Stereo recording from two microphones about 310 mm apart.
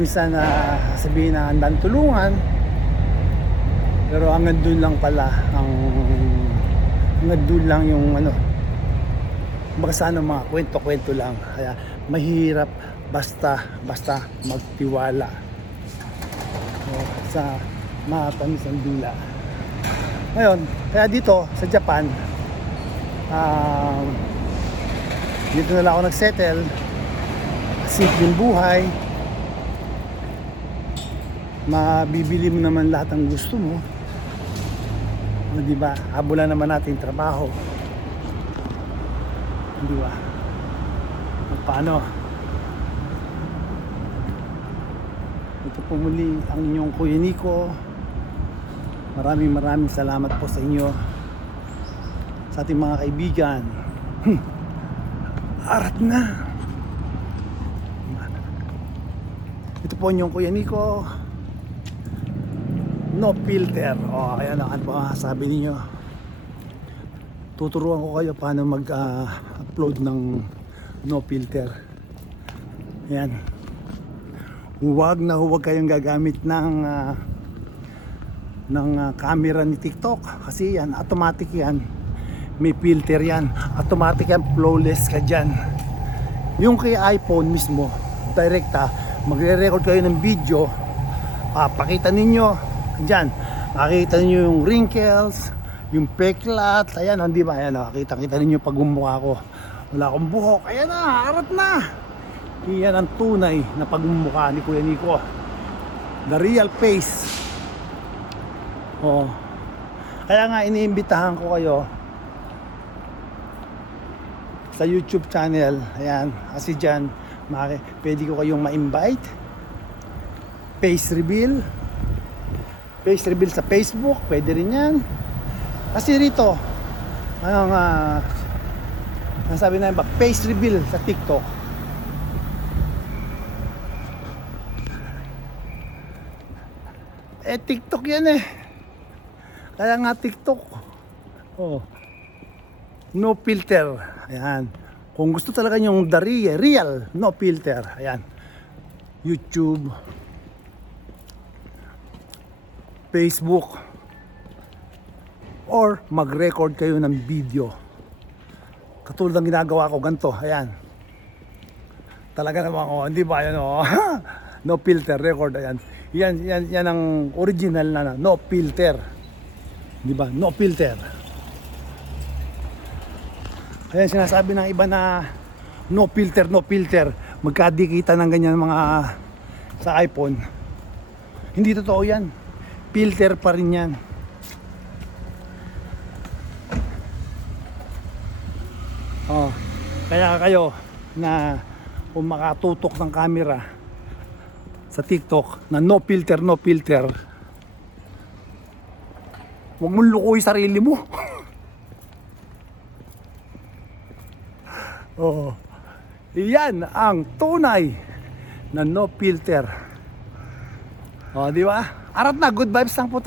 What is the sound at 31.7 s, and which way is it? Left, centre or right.
Music, centre.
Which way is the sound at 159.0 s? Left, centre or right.
Centre.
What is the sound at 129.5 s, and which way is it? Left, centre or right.
Speech, centre.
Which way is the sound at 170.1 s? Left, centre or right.
Centre.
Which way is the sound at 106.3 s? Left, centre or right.
Centre.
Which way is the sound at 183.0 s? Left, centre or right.
Right.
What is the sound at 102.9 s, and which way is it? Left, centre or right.
Speech, right.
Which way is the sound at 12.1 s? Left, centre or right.
Centre.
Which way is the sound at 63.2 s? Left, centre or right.
Centre.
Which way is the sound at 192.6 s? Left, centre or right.
Right.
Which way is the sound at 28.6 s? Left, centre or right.
Centre.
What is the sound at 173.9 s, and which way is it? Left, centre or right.
A man's voice, centre.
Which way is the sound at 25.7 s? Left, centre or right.
Centre.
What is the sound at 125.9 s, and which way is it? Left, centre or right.
Speech, centre.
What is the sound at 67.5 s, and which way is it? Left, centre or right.
Speech, centre.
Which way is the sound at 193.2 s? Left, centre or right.
Centre.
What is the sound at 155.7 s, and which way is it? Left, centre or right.
Speech, centre.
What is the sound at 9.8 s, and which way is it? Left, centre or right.
Speech, centre.